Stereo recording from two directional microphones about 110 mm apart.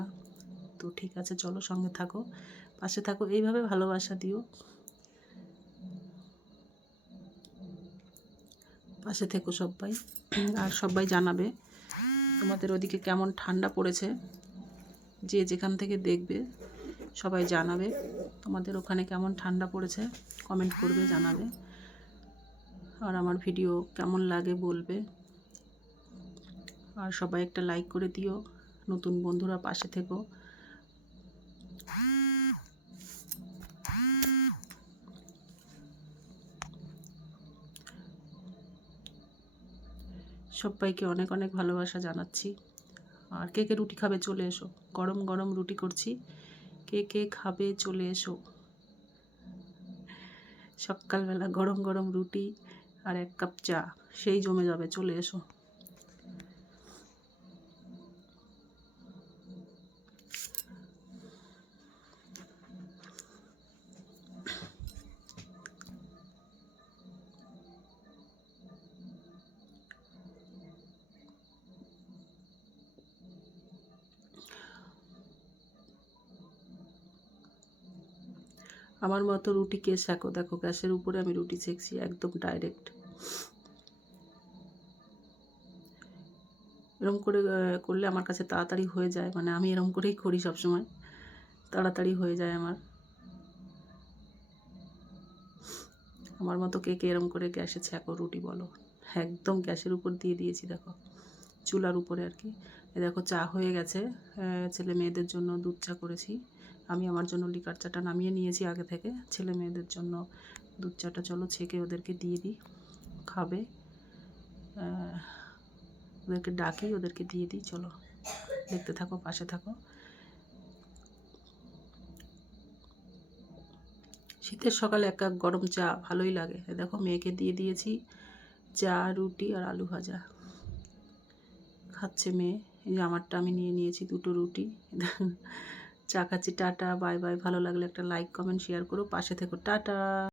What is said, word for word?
তো ঠিক আছে, চলো সঙ্গে থাকো, পাশে থাকো, এইভাবে ভালোবাসা দিও, পাশে থেকো সবাই। আর সবাই জানাবে তোমাদের ওদিকে কেমন ঠান্ডা পড়েছে, যে যেখান থেকে দেখবে সবাই জানাবে তোমাদের ওখানে কেমন ঠান্ডা পড়েছে, কমেন্ট করবে, জানাবে। আর আমার ভিডিও কেমন লাগে বলবে। আর সবাই একটা লাইক করে দিও, নতুন বন্ধুরা পাশে থেকো। সবাইকে অনেক অনেক ভালোবাসা জানাচ্ছি। আর কে কে রুটি খাবে চলে এসো, গরম গরম রুটি করছি, কে কে খাবে চলে এসো। সকালবেলা গরম গরম রুটি আর এক কাপ চা, সেই জমে যাবে, চলে এসো। আমার মতো রুটি কে শেখো, দেখো গ্যাসের উপরে আমি রুটি শেখছি, একদম ডাইরেক্ট। এরকম করে করলে আমার কাছে তাড়াতাড়ি হয়ে যায়, মানে আমি এরকম করেই করি সবসময়, তাড়াতাড়ি হয়ে যায় আমার। আমার মতো কে কে এরকম করে গ্যাসে শেখো রুটি বলো। একদম গ্যাসের উপর দিয়ে দিয়েছি, দেখো চুলার উপরে আর কি। দেখো চা হয়ে গেছে, ছেলে মেয়েদের জন্য দুধ চা করেছি, আমি আমার জন্য লিকার চাটা নামিয়ে নিয়েছি আগে থেকে, ছেলে মেয়েদের জন্য দুধ চাটা চলো ছেঁকে ওদেরকে দিয়ে দিই, খাবে, ওদেরকে ডাকি, ওদেরকে দিয়ে দিই। চলো দেখতে থাকো, পাশে থাকো। শীতের সকালে এক কাপ গরম চা ভালোই লাগে। দেখো মেয়েকে দিয়ে দিয়েছি চা, রুটি আর আলু ভাজা, খাচ্ছে মেয়ে। এই যে আমারটা আমি নিয়ে নিয়েছি দুটো রুটি, চা খাচ্ছি। Tata, bye bye. ভালো লাগলে একটা লাইক, কমেন্ট, শেয়ার করো, পাশে থেকো। টাটা।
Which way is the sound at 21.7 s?
10° left (ahead or behind).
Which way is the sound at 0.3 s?
15° left (ahead or behind).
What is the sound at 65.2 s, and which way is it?
Music, 15° left (ahead or behind).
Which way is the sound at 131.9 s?
15° left (ahead or behind).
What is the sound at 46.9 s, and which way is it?
Speech, 10° left (ahead or behind).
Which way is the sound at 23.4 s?
10° left (ahead or behind).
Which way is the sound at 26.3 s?
5° left (ahead or behind).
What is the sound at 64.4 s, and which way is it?
Dog, 25° left (ahead or behind).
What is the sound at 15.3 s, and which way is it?
Speech, centre (ahead or behind).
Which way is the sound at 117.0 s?
15° left (ahead or behind).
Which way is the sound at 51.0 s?
10° left (ahead or behind).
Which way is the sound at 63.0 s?
5° left (ahead or behind).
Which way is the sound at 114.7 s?
15° left (ahead or behind).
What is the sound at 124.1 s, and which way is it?
A woman's voice, 15° left (ahead or behind).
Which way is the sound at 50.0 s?
15° left (ahead or behind).